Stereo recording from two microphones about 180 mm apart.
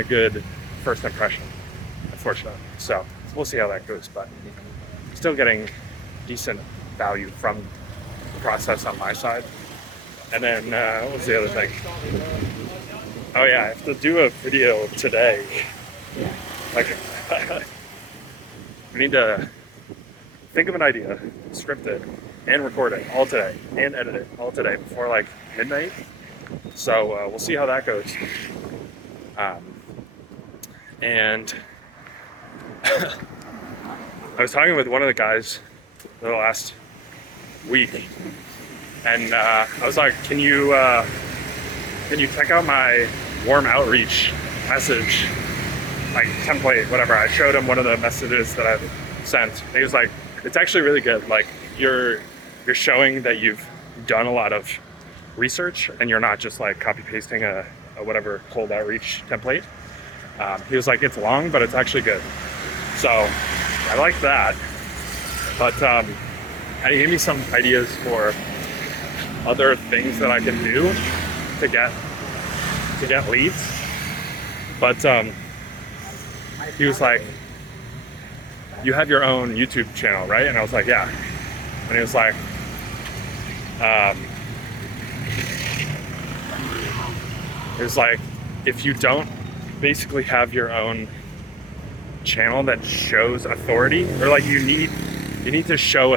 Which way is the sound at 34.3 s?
25° left (ahead or behind).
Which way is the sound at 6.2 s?
30° left (ahead or behind).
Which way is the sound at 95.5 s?
20° left (ahead or behind).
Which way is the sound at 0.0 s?
25° left (ahead or behind).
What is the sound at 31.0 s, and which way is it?
Speech, 30° left (ahead or behind).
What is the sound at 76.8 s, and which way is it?
Speech, 25° left (ahead or behind).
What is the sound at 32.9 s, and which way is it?
Speech, 30° left (ahead or behind).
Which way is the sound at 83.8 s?
25° left (ahead or behind).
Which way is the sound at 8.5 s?
30° left (ahead or behind).